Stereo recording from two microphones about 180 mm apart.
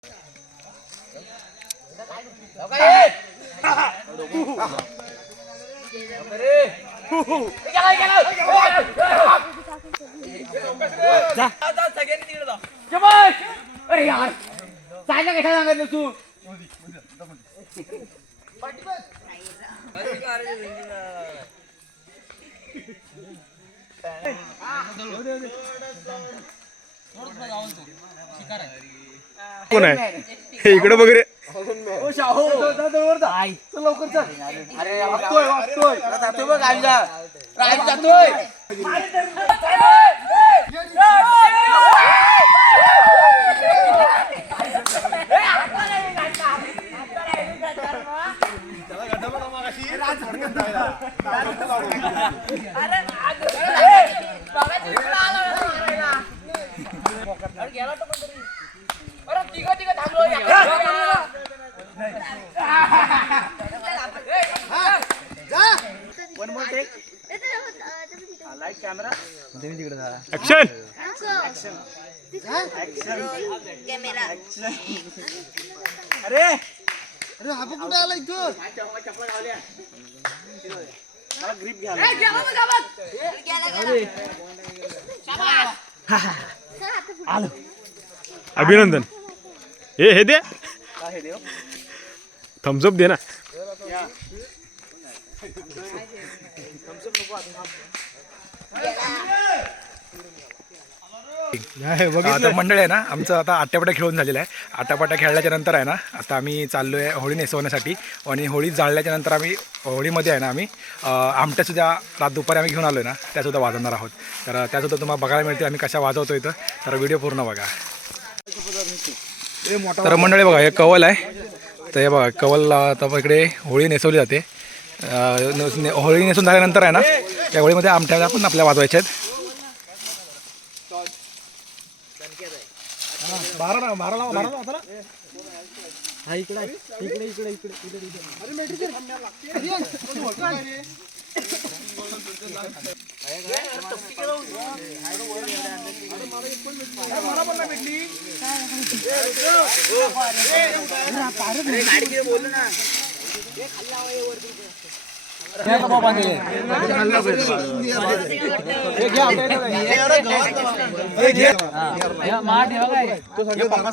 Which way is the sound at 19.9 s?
65° right (ahead or behind).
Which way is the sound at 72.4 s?
20° left (ahead or behind).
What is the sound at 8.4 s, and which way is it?
Speech, 5° right (ahead or behind).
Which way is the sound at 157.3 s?
40° right (ahead or behind).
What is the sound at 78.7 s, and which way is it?
Speech, 60° right (ahead or behind).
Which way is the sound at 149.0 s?
55° right (ahead or behind).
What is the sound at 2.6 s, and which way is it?
Speech, 25° left (ahead or behind).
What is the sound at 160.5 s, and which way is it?
A man's voice, 55° left (ahead or behind).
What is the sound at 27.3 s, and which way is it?
A man's voice, 30° left (ahead or behind).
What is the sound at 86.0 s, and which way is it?
Speech, 65° right (ahead or behind).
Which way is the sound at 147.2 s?
50° right (ahead or behind).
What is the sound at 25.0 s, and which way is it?
Speech, 65° left (ahead or behind).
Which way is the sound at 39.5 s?
20° right (ahead or behind).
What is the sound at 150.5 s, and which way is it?
Speech, 35° right (ahead or behind).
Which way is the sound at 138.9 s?
50° right (ahead or behind).